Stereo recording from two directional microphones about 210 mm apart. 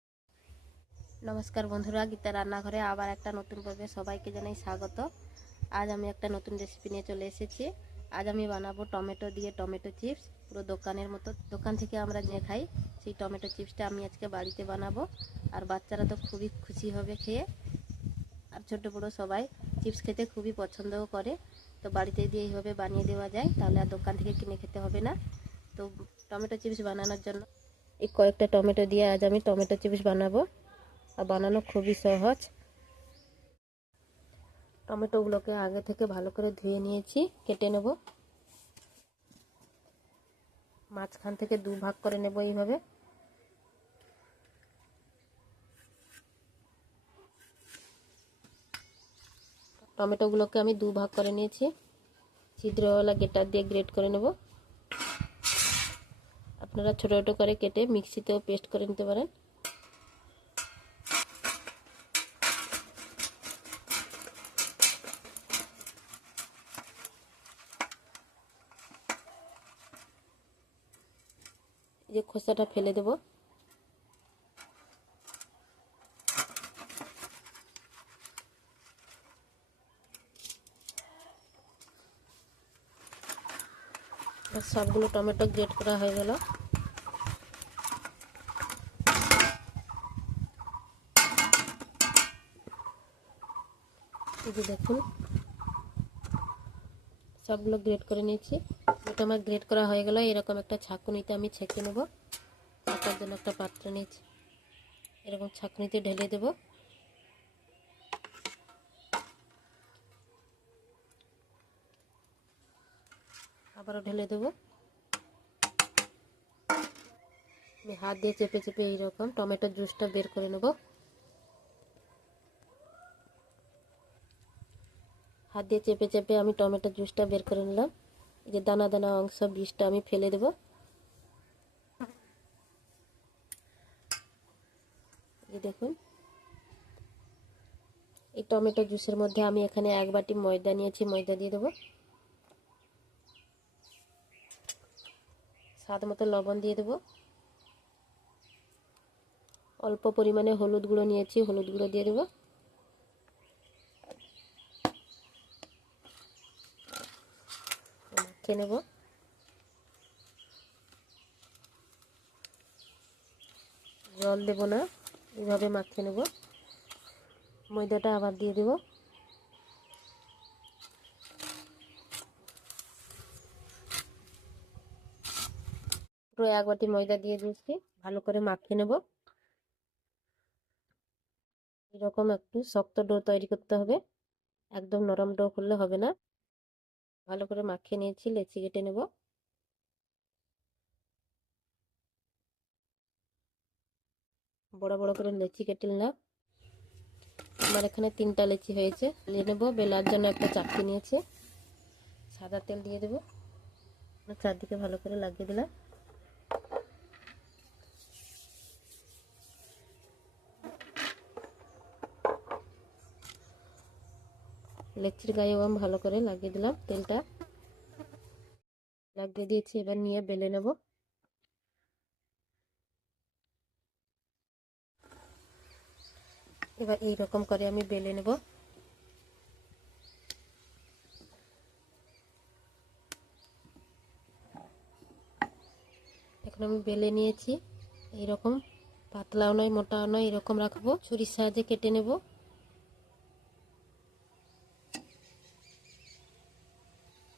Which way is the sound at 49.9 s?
15° left (ahead or behind).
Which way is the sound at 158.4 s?
15° left (ahead or behind).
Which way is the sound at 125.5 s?
25° left (ahead or behind).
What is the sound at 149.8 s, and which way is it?
Speech, 25° left (ahead or behind).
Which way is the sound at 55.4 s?
Centre (ahead or behind).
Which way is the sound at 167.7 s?
20° left (ahead or behind).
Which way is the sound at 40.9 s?
15° left (ahead or behind).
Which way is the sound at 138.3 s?
20° left (ahead or behind).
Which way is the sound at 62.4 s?
5° left (ahead or behind).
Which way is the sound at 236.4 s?
20° left (ahead or behind).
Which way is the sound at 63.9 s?
10° right (ahead or behind).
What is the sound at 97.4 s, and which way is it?
Speech, 25° left (ahead or behind).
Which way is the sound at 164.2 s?
10° left (ahead or behind).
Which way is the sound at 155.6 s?
5° left (ahead or behind).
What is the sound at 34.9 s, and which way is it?
Speech, 10° left (ahead or behind).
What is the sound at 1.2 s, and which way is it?
A woman's voice, 5° right (ahead or behind).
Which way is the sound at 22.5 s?
Centre (ahead or behind).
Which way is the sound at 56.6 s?
25° left (ahead or behind).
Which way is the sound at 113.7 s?
15° left (ahead or behind).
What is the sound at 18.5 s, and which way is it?
A woman's voice, centre (ahead or behind).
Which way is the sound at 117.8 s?
15° left (ahead or behind).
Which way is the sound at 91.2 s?
5° left (ahead or behind).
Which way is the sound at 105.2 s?
25° left (ahead or behind).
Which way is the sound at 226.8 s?
15° left (ahead or behind).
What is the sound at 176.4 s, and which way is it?
Speech, 15° left (ahead or behind).